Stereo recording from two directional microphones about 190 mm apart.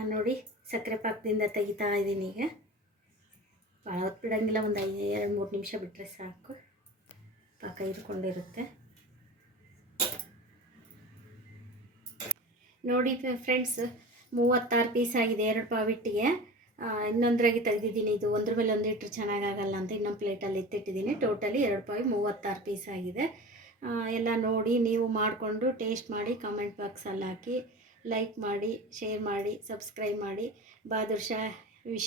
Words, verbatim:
ನೋಡಿ ಸಕ್ಕರೆ ಪಾಕದಿಂದ ತೆಗಿತಾ ಇದ್ದೀನಿ. ಈಗ ಭಾಳ ಹೊತ್ತು ಬಿಡೋಂಗಿಲ್ಲ, ಒಂದು ಐದು ಎರಡು ಮೂರು ನಿಮಿಷ ಬಿಟ್ಟರೆ ಸಾಕು, ಪಾಕ ಇರ್ಕೊಂಡಿರುತ್ತೆ. ನೋಡಿ ಫ್ರೆಂಡ್ಸ್, ಮೂವತ್ತಾರು ಪೀಸ್ ಆಗಿದೆ ಎರಡು ಪಾವಿಟ್ಟಿಗೆ. ಇನ್ನೊಂದರಾಗಿ ತೆಗೆದಿದ್ದೀನಿ, ಇದು ಒಂದ್ರ ಮೇಲೆ ಒಂದು ಇಟ್ಟರೆ ಚೆನ್ನಾಗಾಗಲ್ಲ ಅಂತ ಇನ್ನೊಂದು ಪ್ಲೇಟಲ್ಲಿ ಎತ್ತಿಟ್ಟಿದ್ದೀನಿ. ಟೋಟಲಿ ಎರಡು ಪಾವಿ ಮೂವತ್ತಾರು ಪೀಸ್ ಆಗಿದೆ. ಎಲ್ಲ ನೋಡಿ ನೀವು ಮಾಡಿಕೊಂಡು ಟೇಸ್ಟ್ ಮಾಡಿ ಕಾಮೆಂಟ್ ಬಾಕ್ಸಲ್ಲಿ ಹಾಕಿ, ಲೈಕ್ ಮಾಡಿ, ಶೇರ್ ಮಾಡಿ, ಸಬ್ಸ್ಕ್ರೈಬ್ ಮಾಡಿ. ಬಾದುಷಾ ವಿಶ್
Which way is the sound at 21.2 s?
40° right (ahead or behind).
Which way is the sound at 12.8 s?
45° right (ahead or behind).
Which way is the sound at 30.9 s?
40° right (ahead or behind).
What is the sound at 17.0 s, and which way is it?
Speech, 45° right (ahead or behind).